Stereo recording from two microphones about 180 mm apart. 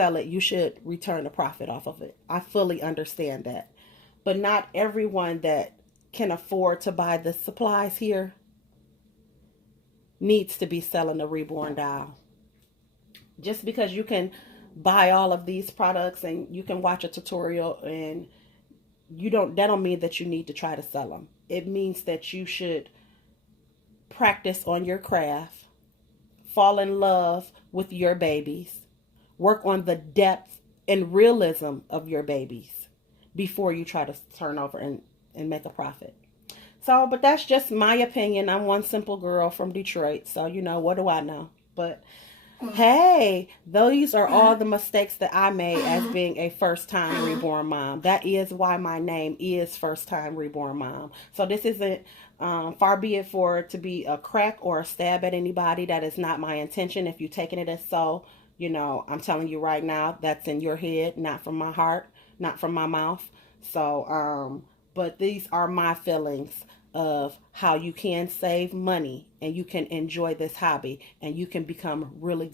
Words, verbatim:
sell it, you should return a profit off of it. I fully understand that. But not everyone that can afford to buy the supplies here needs to be selling a reborn doll. Just because you can buy all of these products and you can watch a tutorial and you don't, that don't mean that you need to try to sell them. It means that you should practice on your craft, fall in love with your babies, work on the depth and realism of your babies before you try to turn over and, and make a profit. So, but that's just my opinion. I'm one simple girl from Detroit. So, you know, what do I know? But hey, those are all the mistakes that I made as being a first-time reborn mom. That is why my name is First-Time Reborn Mom. So this isn't, um, far be it for it to be a crack or a stab at anybody. That is not my intention. If you're taking it as so, you know, I'm telling you right now, that's in your head, not from my heart, not from my mouth. So, um, but these are my feelings of how you can save money and you can enjoy this hobby and you can become really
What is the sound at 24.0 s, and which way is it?
Speech, 40° left (ahead or behind).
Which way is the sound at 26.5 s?
40° left (ahead or behind).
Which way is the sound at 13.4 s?
40° left (ahead or behind).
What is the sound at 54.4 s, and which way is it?
A woman's voice, 40° left (ahead or behind).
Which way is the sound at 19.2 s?
40° left (ahead or behind).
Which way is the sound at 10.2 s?
45° left (ahead or behind).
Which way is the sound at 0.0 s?
45° left (ahead or behind).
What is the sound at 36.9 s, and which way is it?
Speech, 40° left (ahead or behind).